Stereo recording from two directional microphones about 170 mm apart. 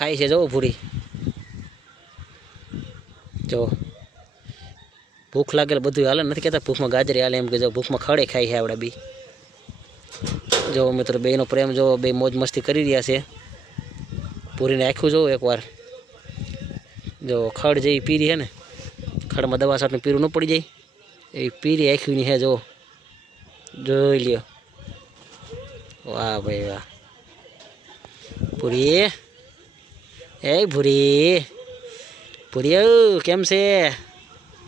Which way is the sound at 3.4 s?
Centre (ahead or behind).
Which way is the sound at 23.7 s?
5° right (ahead or behind).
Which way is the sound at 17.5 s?
Centre (ahead or behind).